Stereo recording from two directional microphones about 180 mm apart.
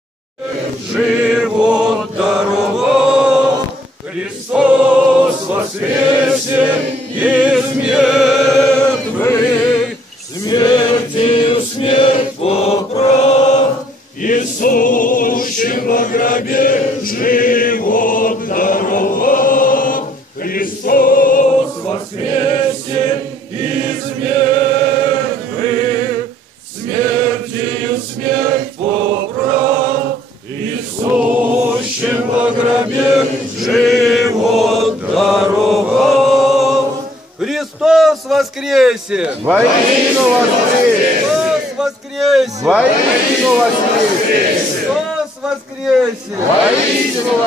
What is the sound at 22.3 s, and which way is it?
Choir, 35° left (ahead or behind).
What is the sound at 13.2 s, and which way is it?
Choir, 40° left (ahead or behind).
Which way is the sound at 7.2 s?
5° right (ahead or behind).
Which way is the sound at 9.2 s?
15° left (ahead or behind).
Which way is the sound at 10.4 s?
25° left (ahead or behind).